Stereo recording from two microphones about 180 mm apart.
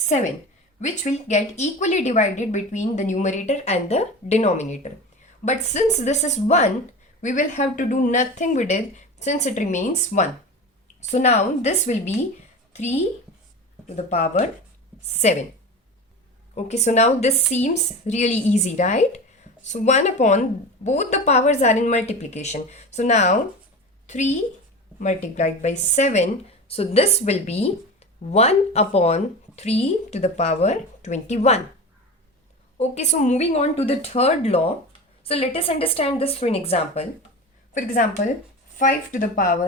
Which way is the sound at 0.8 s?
40° left (ahead or behind).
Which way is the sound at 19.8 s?
40° left (ahead or behind).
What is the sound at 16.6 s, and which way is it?
Speech, 40° left (ahead or behind).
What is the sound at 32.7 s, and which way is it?
A woman's voice, 40° left (ahead or behind).